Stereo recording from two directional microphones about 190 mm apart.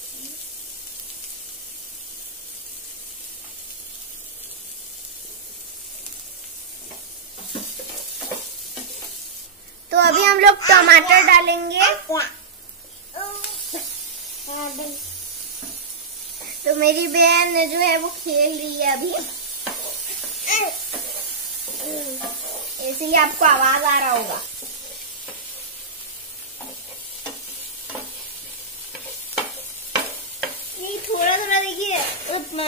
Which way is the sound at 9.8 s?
60° right (ahead or behind).